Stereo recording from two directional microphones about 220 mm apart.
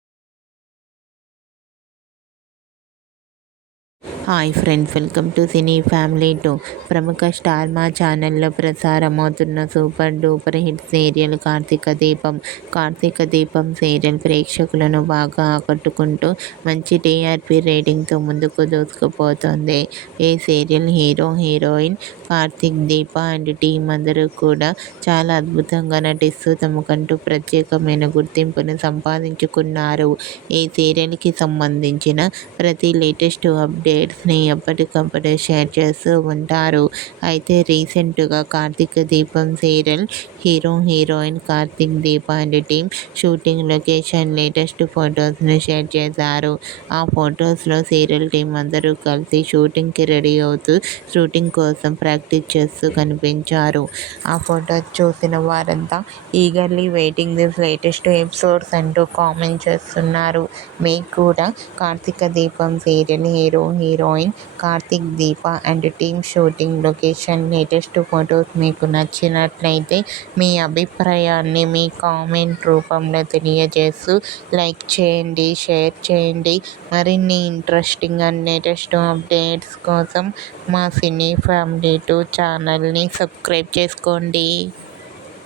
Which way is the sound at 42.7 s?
45° right (ahead or behind).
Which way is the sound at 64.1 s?
30° right (ahead or behind).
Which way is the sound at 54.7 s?
30° right (ahead or behind).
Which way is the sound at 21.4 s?
45° right (ahead or behind).